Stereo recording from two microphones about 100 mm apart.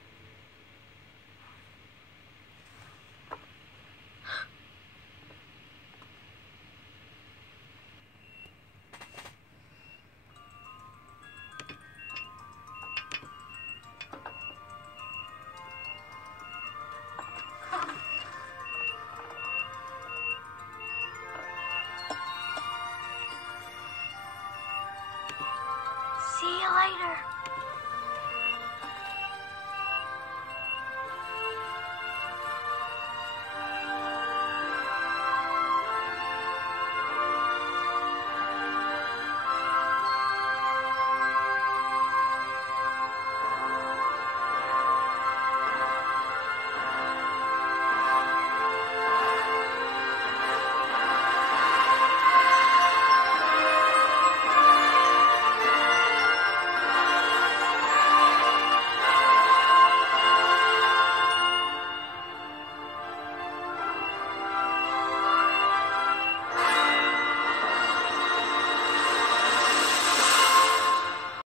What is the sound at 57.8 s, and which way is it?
Music, 65° left (ahead or behind).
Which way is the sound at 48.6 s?
Centre (ahead or behind).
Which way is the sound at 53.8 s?
70° left (ahead or behind).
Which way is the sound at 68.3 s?
65° left (ahead or behind).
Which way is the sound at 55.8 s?
Centre (ahead or behind).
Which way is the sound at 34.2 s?
Centre (ahead or behind).